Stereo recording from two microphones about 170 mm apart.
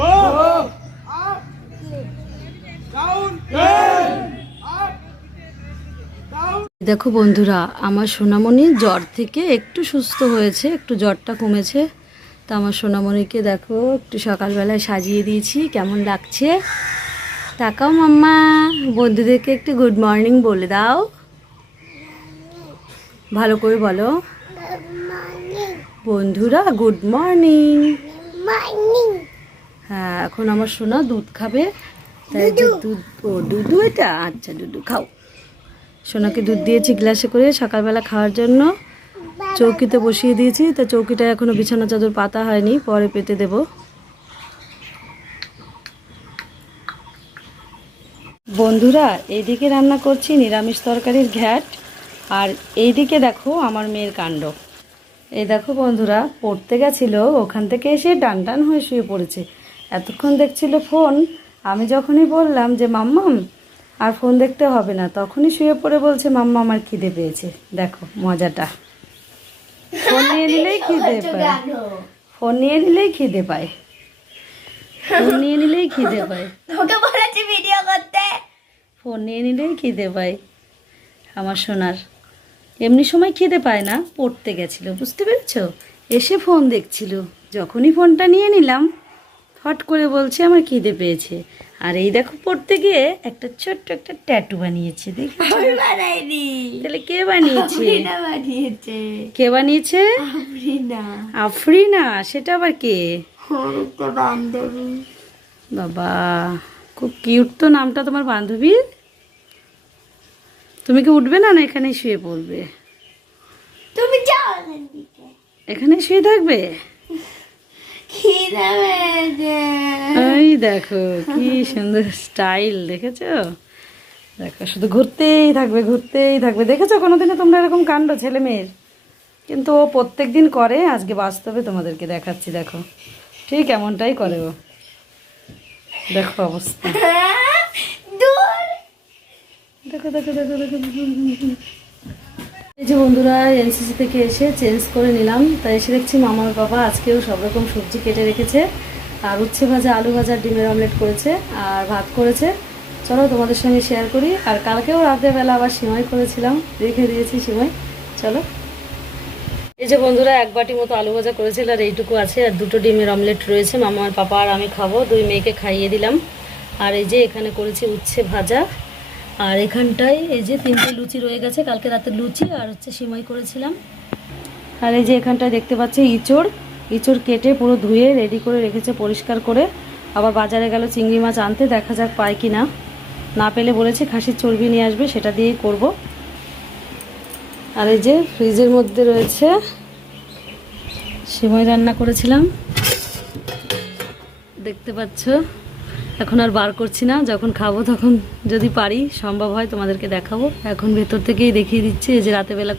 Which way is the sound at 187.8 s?
15° right (ahead or behind).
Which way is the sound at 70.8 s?
15° right (ahead or behind).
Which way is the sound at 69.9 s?
20° right (ahead or behind).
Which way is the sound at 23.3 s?
10° right (ahead or behind).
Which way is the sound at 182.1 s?
5° left (ahead or behind).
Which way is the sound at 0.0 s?
10° right (ahead or behind).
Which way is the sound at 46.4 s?
Centre (ahead or behind).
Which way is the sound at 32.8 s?
15° right (ahead or behind).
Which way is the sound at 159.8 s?
5° right (ahead or behind).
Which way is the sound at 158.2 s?
5° right (ahead or behind).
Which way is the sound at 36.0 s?
5° right (ahead or behind).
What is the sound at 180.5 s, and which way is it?
Speech, centre (ahead or behind).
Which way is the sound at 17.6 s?
5° right (ahead or behind).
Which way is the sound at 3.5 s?
5° right (ahead or behind).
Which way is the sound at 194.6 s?
5° right (ahead or behind).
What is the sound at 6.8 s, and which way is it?
Speech, centre (ahead or behind).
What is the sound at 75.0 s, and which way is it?
Speech, 5° right (ahead or behind).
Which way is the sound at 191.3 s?
15° right (ahead or behind).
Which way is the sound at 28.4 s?
5° right (ahead or behind).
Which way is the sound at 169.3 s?
5° right (ahead or behind).